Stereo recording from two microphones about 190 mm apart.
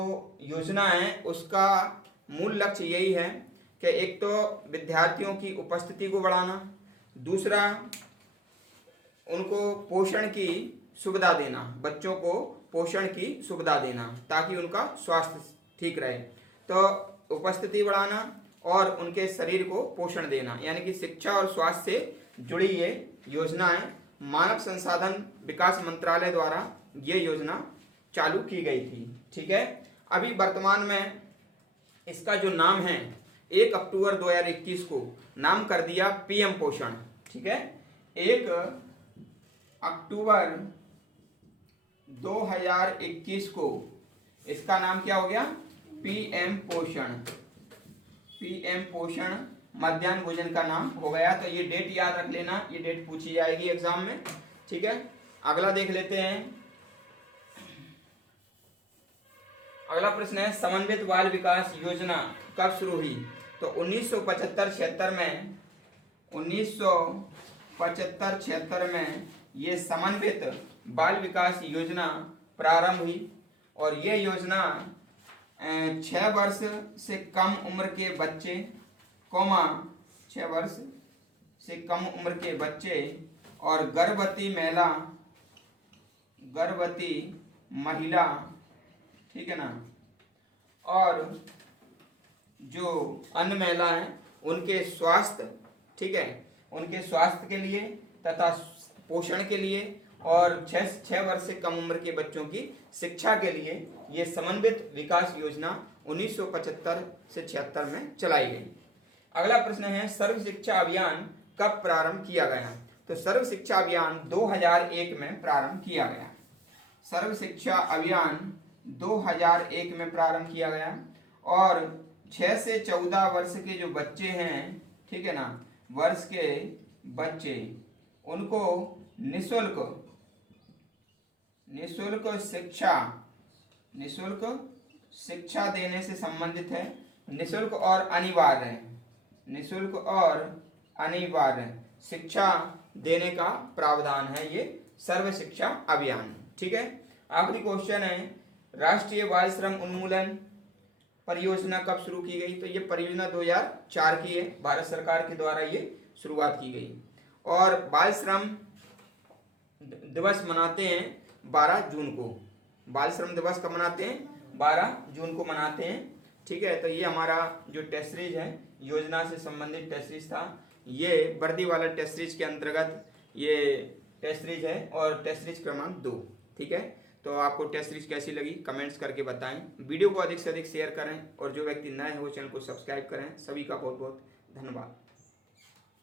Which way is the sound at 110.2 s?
25° right (ahead or behind).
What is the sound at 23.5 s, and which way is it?
Speech, 25° right (ahead or behind).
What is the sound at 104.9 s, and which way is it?
Speech, 20° right (ahead or behind).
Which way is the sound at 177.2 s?
10° right (ahead or behind).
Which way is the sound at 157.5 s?
15° right (ahead or behind).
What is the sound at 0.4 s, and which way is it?
Speech, 25° right (ahead or behind).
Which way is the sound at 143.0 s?
25° right (ahead or behind).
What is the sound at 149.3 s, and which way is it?
A man's voice, 15° right (ahead or behind).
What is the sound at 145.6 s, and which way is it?
A man's voice, 20° right (ahead or behind).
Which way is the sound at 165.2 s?
10° right (ahead or behind).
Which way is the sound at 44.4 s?
15° right (ahead or behind).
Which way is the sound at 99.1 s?
25° right (ahead or behind).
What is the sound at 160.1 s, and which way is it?
A man's voice, 25° right (ahead or behind).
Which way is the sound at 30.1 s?
20° right (ahead or behind).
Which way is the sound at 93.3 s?
25° right (ahead or behind).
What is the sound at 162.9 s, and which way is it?
Speech, 15° right (ahead or behind).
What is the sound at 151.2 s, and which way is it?
A man's voice, 20° right (ahead or behind).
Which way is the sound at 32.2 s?
20° right (ahead or behind).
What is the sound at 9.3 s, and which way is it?
Speech, 20° right (ahead or behind).